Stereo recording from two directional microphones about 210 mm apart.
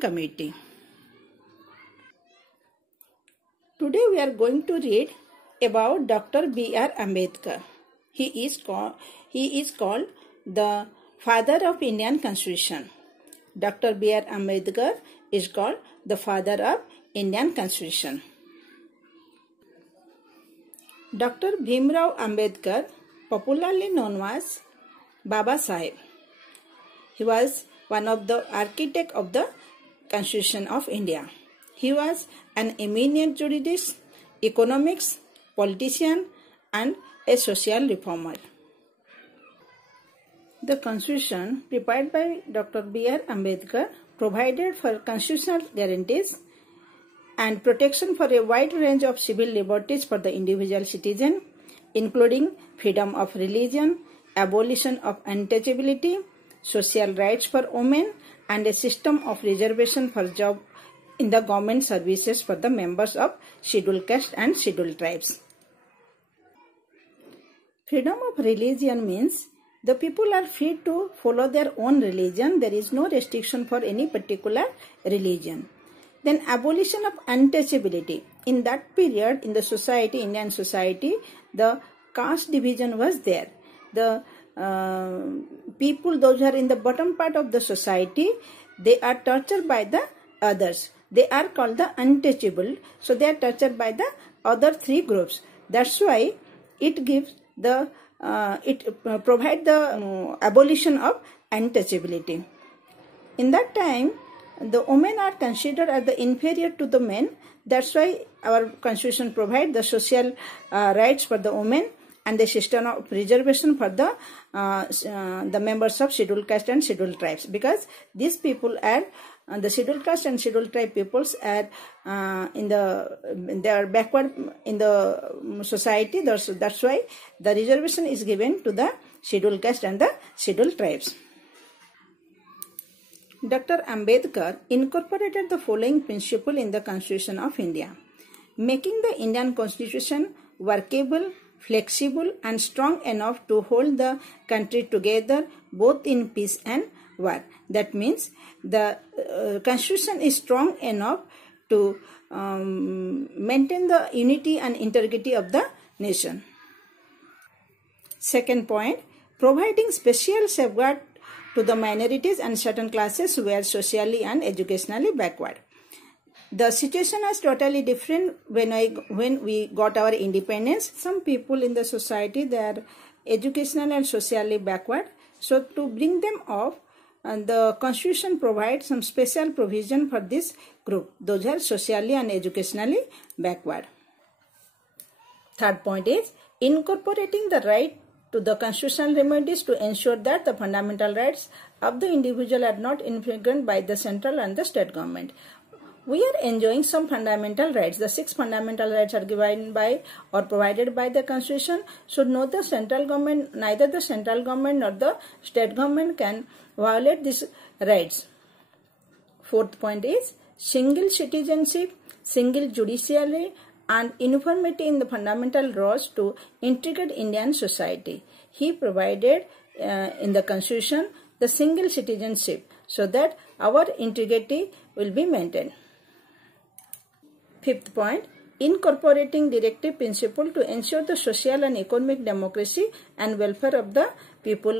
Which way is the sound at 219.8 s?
10° right (ahead or behind).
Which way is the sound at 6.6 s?
5° left (ahead or behind).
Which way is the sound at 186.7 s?
5° right (ahead or behind).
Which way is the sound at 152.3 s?
5° left (ahead or behind).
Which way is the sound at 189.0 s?
5° right (ahead or behind).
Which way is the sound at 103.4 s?
5° left (ahead or behind).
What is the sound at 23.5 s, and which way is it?
Speech, 5° left (ahead or behind).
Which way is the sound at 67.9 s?
10° left (ahead or behind).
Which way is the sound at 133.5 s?
Centre (ahead or behind).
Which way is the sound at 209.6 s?
5° right (ahead or behind).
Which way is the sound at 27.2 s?
5° left (ahead or behind).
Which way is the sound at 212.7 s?
5° right (ahead or behind).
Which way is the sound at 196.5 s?
5° right (ahead or behind).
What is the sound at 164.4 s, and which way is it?
Speech, centre (ahead or behind).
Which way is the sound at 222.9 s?
5° right (ahead or behind).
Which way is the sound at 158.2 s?
Centre (ahead or behind).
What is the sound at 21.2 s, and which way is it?
Speech, 5° left (ahead or behind).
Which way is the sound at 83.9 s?
10° left (ahead or behind).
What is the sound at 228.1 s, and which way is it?
Speech, 5° right (ahead or behind).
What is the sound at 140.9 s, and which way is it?
Speech, 5° left (ahead or behind).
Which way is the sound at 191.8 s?
5° right (ahead or behind).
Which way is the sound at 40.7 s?
10° left (ahead or behind).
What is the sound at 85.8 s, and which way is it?
Speech, 10° left (ahead or behind).